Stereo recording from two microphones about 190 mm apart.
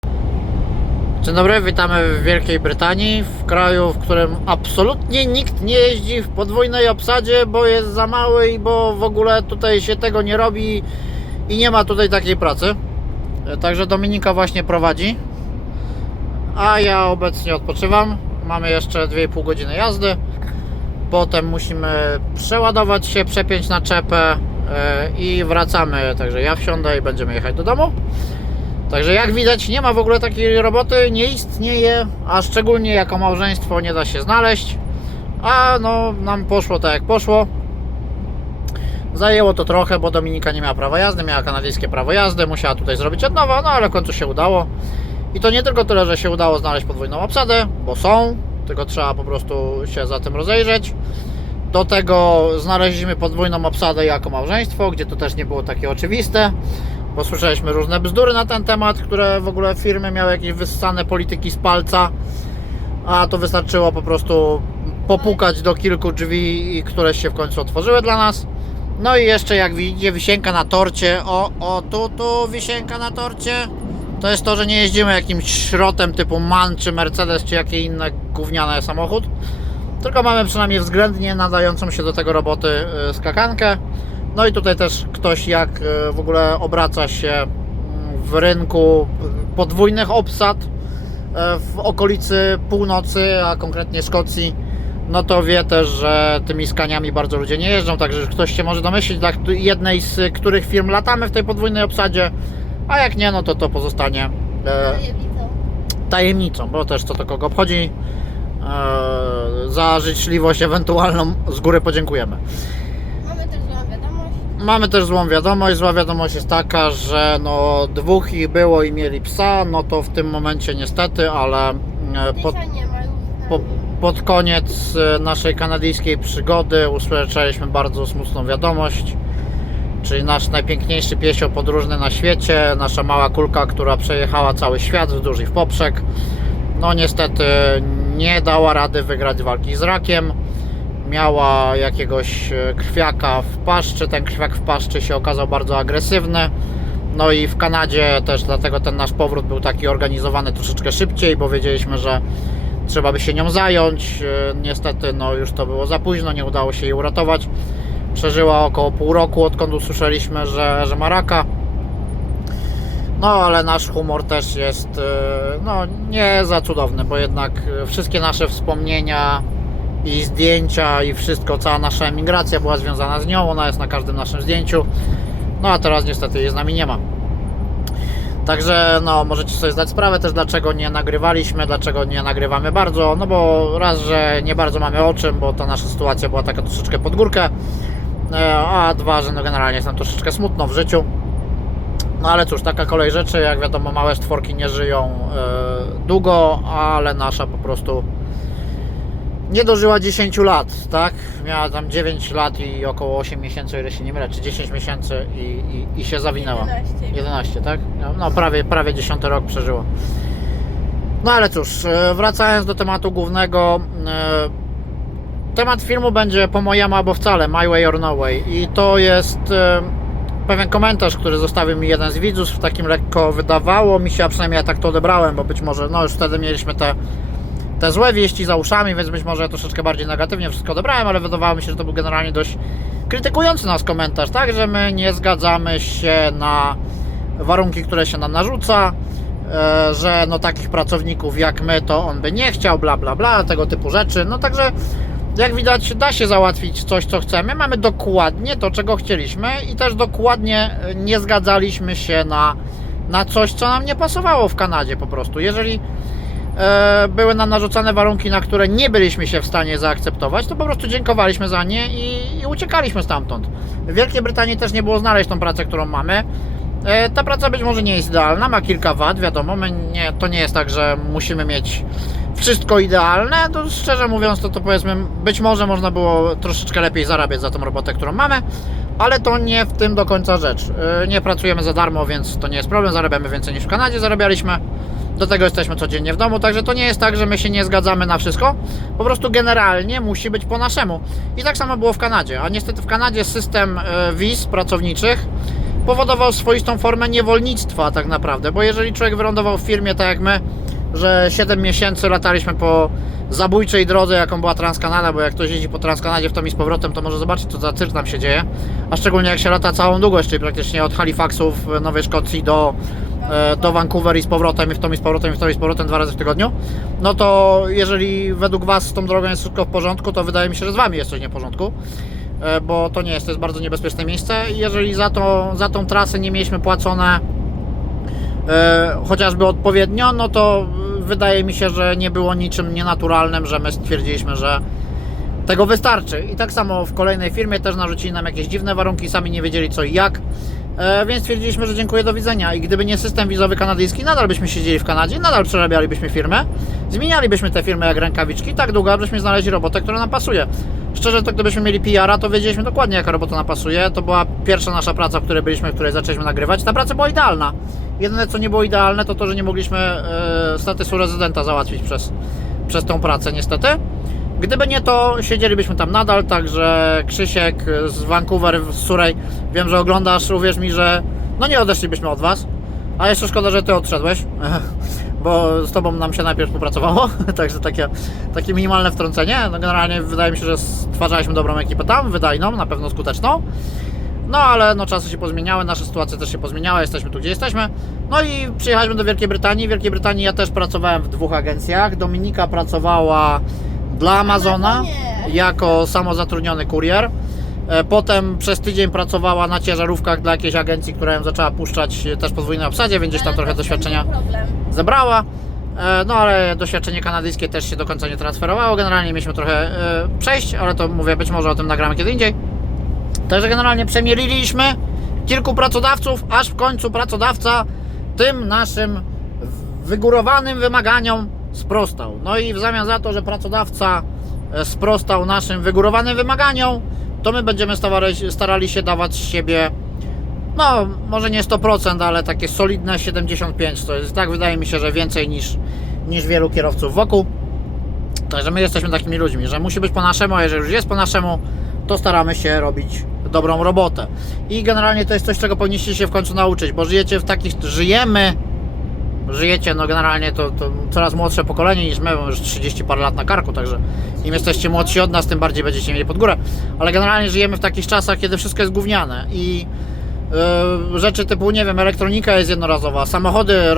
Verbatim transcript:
Dzień dobry, witamy w Wielkiej Brytanii, w kraju, w którym absolutnie nikt nie jeździ w podwójnej obsadzie, bo jest za mały i bo w ogóle tutaj się tego nie robi i nie ma tutaj takiej pracy. Także Dominika właśnie prowadzi, a ja obecnie odpoczywam. Mamy jeszcze dwie i pół godziny jazdy. Potem musimy przeładować się, przepiąć naczepę i wracamy. Także ja wsiądę i będziemy jechać do domu. Także jak widać, nie ma w ogóle takiej roboty, nie istnieje, a szczególnie jako małżeństwo nie da się znaleźć. A no, nam poszło tak jak poszło. Zajęło to trochę, bo Dominika nie miała prawa jazdy, miała kanadyjskie prawo jazdy, musiała tutaj zrobić od nowa, no ale w końcu się udało. I to nie tylko tyle, że się udało znaleźć podwójną obsadę, bo są, tylko trzeba po prostu się za tym rozejrzeć. Do tego znaleźliśmy podwójną obsadę jako małżeństwo, gdzie to też nie było takie oczywiste. Posłyszeliśmy różne bzdury na ten temat, które w ogóle firmy miały jakieś wyssane polityki z palca, a to wystarczyło po prostu popukać do kilku drzwi, które się w końcu otworzyły dla nas. No i jeszcze jak widzicie, wisienka na torcie, o, o tu, tu wisienka na torcie, to jest to, że nie jeździmy jakimś szrotem typu MAN czy Mercedes czy jakie inne gówniane samochód, tylko mamy przynajmniej względnie nadającą się do tego roboty skakankę. No i tutaj też ktoś jak w ogóle obraca się w rynku podwójnych obsad w okolicy północy, a konkretnie Szkocji, no to wie też, że tymi skaniami bardzo ludzie nie jeżdżą, także ktoś się może domyślić, dla jednej z których firm latamy w tej podwójnej obsadzie, a jak nie, no to to pozostanie e, tajemnicą, bo też co to kogo obchodzi. E, za życzliwość ewentualną z góry podziękujemy. Mamy też złą wiadomość. Zła wiadomość jest taka, że no dwóch ich było i mieli psa, no to w tym momencie niestety, ale pod, po, pod koniec naszej kanadyjskiej przygody usłyszeliśmy bardzo smutną wiadomość, czyli nasz najpiękniejszy piesio podróżny na świecie, nasza mała kulka, która przejechała cały świat wzdłuż i w poprzek, no niestety nie dała rady wygrać walki z rakiem. Miała jakiegoś krwiaka w paszczy, ten krwiak w paszczy się okazał bardzo agresywny. No i w Kanadzie też dlatego ten nasz powrót był taki organizowany troszeczkę szybciej, bo wiedzieliśmy, że trzeba by się nią zająć. Niestety no już to było za późno, nie udało się jej uratować. Przeżyła około pół roku, odkąd usłyszeliśmy, że, że ma raka. No ale nasz humor też jest no, nie za cudowny, bo jednak wszystkie nasze wspomnienia i zdjęcia i wszystko, cała nasza emigracja była związana z nią, ona jest na każdym naszym zdjęciu, no a teraz niestety jej z nami nie ma. Także no możecie sobie zdać sprawę też, dlaczego nie nagrywaliśmy, dlaczego nie nagrywamy bardzo, no bo raz, że nie bardzo mamy o czym, bo ta nasza sytuacja była taka troszeczkę pod górkę, a dwa, że no generalnie jest nam troszeczkę smutno w życiu. No ale cóż, taka kolej rzeczy, jak wiadomo, małe stworki nie żyją yy, długo, ale nasza po prostu nie dożyła dziesięć lat, tak? Miała tam dziewięć lat i około osiem miesięcy, o ile się nie mylę, czy dziesięć miesięcy i, i, i się zawinęła. jedenaście. jedenaście, tak? No prawie, prawie dziesiąty rok przeżyło. No ale cóż, wracając do tematu głównego, temat filmu będzie po mojemu albo wcale, My Way or No Way, i to jest pewien komentarz, który zostawił mi jeden z widzów, w takim lekko wydawało mi się, a przynajmniej ja tak to odebrałem, bo być może, no już wtedy mieliśmy te te złe wieści za uszami, więc być może troszeczkę bardziej negatywnie wszystko odebrałem, ale wydawało mi się, że to był generalnie dość krytykujący nas komentarz, tak, że my nie zgadzamy się na warunki, które się nam narzuca, że no takich pracowników jak my to on by nie chciał, bla bla bla, tego typu rzeczy. No także jak widać da się załatwić coś, co chcemy. Mamy dokładnie to, czego chcieliśmy i też dokładnie nie zgadzaliśmy się na, na coś, co nam nie pasowało w Kanadzie po prostu. Jeżeli e, były nam narzucane warunki, na które nie byliśmy się w stanie zaakceptować, to po prostu dziękowaliśmy za nie i, i uciekaliśmy stamtąd. W Wielkiej Brytanii też nie było znaleźć tą pracę, którą mamy. E, ta praca być może nie jest idealna, ma kilka wad, wiadomo, my nie, to nie jest tak, że musimy mieć wszystko idealne, to szczerze mówiąc to, to powiedzmy, być może można było troszeczkę lepiej zarabiać za tą robotę, którą mamy, ale to nie w tym do końca rzecz. Nie pracujemy za darmo, więc to nie jest problem, zarabiamy więcej niż w Kanadzie zarabialiśmy, do tego jesteśmy codziennie w domu, także to nie jest tak, że my się nie zgadzamy na wszystko, po prostu generalnie musi być po naszemu. I tak samo było w Kanadzie, a niestety w Kanadzie system wiz pracowniczych powodował swoistą formę niewolnictwa tak naprawdę, bo jeżeli człowiek wylądował w firmie tak jak my, że siedem miesięcy lataliśmy po zabójczej drodze, jaką była Transkanada, bo jak ktoś jeździ po Transkanadzie w tom i z powrotem, to może zobaczyć, co za cyrk tam się dzieje, a szczególnie jak się lata całą długość, czyli praktycznie od Halifaxu w Nowej Szkocji do, do Vancouver i z powrotem, i w tom i z powrotem, i w tom i z powrotem dwa razy w tygodniu, no to jeżeli według Was z tą drogą jest wszystko w porządku, to wydaje mi się, że z Wami jest coś nie w porządku, bo to nie jest, to jest bardzo niebezpieczne miejsce. Jeżeli za, to, za tą trasę nie mieliśmy płacone e, chociażby odpowiednio, no to wydaje mi się, że nie było niczym nienaturalnym, że my stwierdziliśmy, że tego wystarczy. I tak samo w kolejnej firmie też narzucili nam jakieś dziwne warunki, sami nie wiedzieli co i jak, e, więc stwierdziliśmy, że dziękuję, do widzenia. I gdyby nie system wizowy kanadyjski, nadal byśmy siedzieli w Kanadzie, nadal przerabialibyśmy firmę, zmienialibyśmy tę firmę jak rękawiczki, tak długo, abyśmy znaleźli robotę, która nam pasuje. Szczerze, to gdybyśmy mieli P R a, to wiedzieliśmy dokładnie, jaka robota nam pasuje. To była pierwsza nasza praca, w której byliśmy, w której zaczęliśmy nagrywać. Ta praca była idealna. Jedyne, co nie było idealne, to to, że nie mogliśmy e, statusu rezydenta załatwić przez, przez tą pracę, niestety. Gdyby nie to, siedzielibyśmy tam nadal, także Krzysiek z Vancouver, z Surrey, wiem, że oglądasz, uwierz mi, że no nie odeszlibyśmy od Was. A jeszcze szkoda, że Ty odszedłeś, bo z Tobą nam się najpierw popracowało, także takie, takie minimalne wtrącenie. No generalnie wydaje mi się, że stwarzaliśmy dobrą ekipę tam, wydajną, na pewno skuteczną. No ale no, czasy się pozmieniały, nasze sytuacje też się pozmieniały, jesteśmy tu, gdzie jesteśmy. No i przyjechaliśmy do Wielkiej Brytanii. W Wielkiej Brytanii ja też pracowałem w dwóch agencjach. Dominika pracowała dla Amazona jako samozatrudniony kurier. Potem przez tydzień pracowała na ciężarówkach dla jakiejś agencji, która ją zaczęła puszczać też podwójnej obsadzie, więc gdzieś tam trochę doświadczenia zebrała. No ale doświadczenie kanadyjskie też się do końca nie transferowało. Generalnie mieliśmy trochę przejść, ale to mówię, być może o tym nagramy kiedy indziej. Także generalnie przemieliliśmy kilku pracodawców, aż w końcu pracodawca tym naszym wygórowanym wymaganiom sprostał. No i w zamian za to, że pracodawca sprostał naszym wygórowanym wymaganiom, to my będziemy starali się dawać z siebie, no może nie sto procent, ale takie solidne siedemdziesiąt pięć procent. To jest, tak wydaje mi się, że więcej niż, niż wielu kierowców wokół. Także my jesteśmy takimi ludźmi, że musi być po naszemu, a jeżeli już jest po naszemu, to staramy się robić dobrą robotę. I generalnie to jest coś, czego powinniście się w końcu nauczyć, bo żyjecie w takich, żyjemy, żyjecie, no generalnie to, to coraz młodsze pokolenie niż my, mamy już trzydzieści parę lat na karku, także im jesteście młodsi od nas, tym bardziej będziecie mieli pod górę, ale generalnie żyjemy w takich czasach, kiedy wszystko jest gówniane i yy, rzeczy typu, nie wiem, elektronika jest jednorazowa, samochody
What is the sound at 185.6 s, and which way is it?
Speech, 10° left (ahead or behind).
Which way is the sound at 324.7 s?
5° left (ahead or behind).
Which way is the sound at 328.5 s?
5° left (ahead or behind).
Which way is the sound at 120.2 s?
5° left (ahead or behind).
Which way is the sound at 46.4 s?
5° left (ahead or behind).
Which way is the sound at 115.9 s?
10° left (ahead or behind).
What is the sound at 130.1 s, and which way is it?
Speech, 10° left (ahead or behind).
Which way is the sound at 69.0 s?
5° right (ahead or behind).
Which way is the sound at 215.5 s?
10° left (ahead or behind).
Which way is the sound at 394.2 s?
5° right (ahead or behind).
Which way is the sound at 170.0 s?
10° left (ahead or behind).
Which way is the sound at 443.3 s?
Centre (ahead or behind).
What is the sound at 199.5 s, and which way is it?
Speech, 15° left (ahead or behind).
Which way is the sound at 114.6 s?
5° left (ahead or behind).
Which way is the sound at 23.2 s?
5° left (ahead or behind).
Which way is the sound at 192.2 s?
10° left (ahead or behind).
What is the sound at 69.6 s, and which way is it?
Speech, centre (ahead or behind).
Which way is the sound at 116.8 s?
5° left (ahead or behind).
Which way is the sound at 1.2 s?
Centre (ahead or behind).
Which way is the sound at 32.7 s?
5° right (ahead or behind).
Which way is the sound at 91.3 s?
15° left (ahead or behind).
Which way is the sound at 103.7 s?
10° left (ahead or behind).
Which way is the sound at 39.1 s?
10° left (ahead or behind).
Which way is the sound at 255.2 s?
10° left (ahead or behind).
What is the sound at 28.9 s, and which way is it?
Speech, 5° left (ahead or behind).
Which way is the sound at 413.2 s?
10° right (ahead or behind).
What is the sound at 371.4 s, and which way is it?
Speech, 10° left (ahead or behind).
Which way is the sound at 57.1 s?
10° left (ahead or behind).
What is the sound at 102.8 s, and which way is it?
Speech, centre (ahead or behind).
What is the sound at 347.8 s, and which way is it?
Speech, 5° left (ahead or behind).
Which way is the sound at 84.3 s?
10° left (ahead or behind).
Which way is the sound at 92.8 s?
15° left (ahead or behind).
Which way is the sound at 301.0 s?
15° left (ahead or behind).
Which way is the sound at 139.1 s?
10° left (ahead or behind).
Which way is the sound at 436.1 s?
15° left (ahead or behind).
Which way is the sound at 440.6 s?
Centre (ahead or behind).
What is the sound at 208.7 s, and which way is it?
Speech, 10° left (ahead or behind).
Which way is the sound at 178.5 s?
10° left (ahead or behind).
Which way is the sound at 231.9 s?
10° left (ahead or behind).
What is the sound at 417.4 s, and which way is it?
Speech, 5° left (ahead or behind).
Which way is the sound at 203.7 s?
5° right (ahead or behind).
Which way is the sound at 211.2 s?
15° left (ahead or behind).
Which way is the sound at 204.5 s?
10° left (ahead or behind).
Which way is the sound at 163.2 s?
15° left (ahead or behind).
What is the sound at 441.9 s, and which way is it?
Speech, 10° right (ahead or behind).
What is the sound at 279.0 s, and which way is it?
Speech, 10° left (ahead or behind).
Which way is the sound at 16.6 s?
Centre (ahead or behind).